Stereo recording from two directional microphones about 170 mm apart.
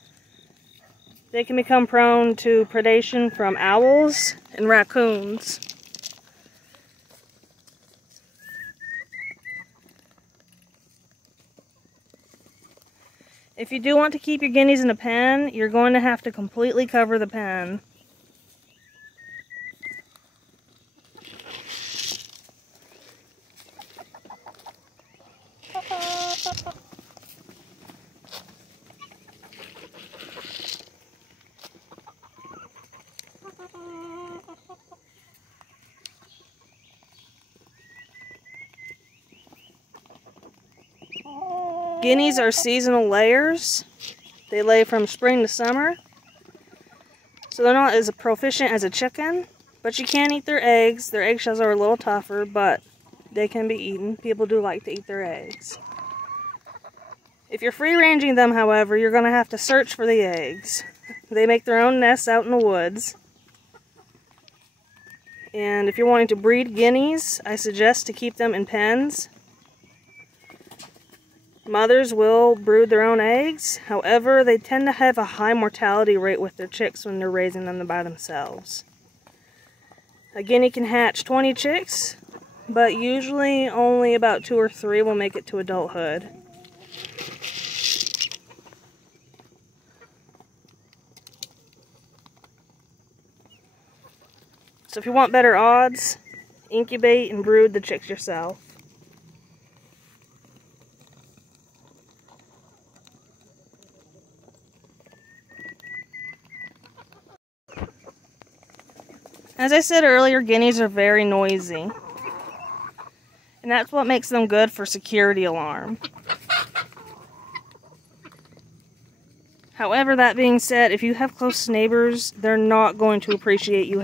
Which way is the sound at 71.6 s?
5° left (ahead or behind).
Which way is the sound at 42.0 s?
Centre (ahead or behind).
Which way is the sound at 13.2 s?
5° left (ahead or behind).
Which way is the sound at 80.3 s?
5° left (ahead or behind).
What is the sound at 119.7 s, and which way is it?
Speech, centre (ahead or behind).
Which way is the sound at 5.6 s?
40° right (ahead or behind).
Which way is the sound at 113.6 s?
Centre (ahead or behind).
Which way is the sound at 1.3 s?
10° left (ahead or behind).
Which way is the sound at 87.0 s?
45° right (ahead or behind).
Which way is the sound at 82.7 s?
5° left (ahead or behind).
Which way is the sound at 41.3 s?
35° right (ahead or behind).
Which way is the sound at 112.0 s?
70° right (ahead or behind).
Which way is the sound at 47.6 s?
5° left (ahead or behind).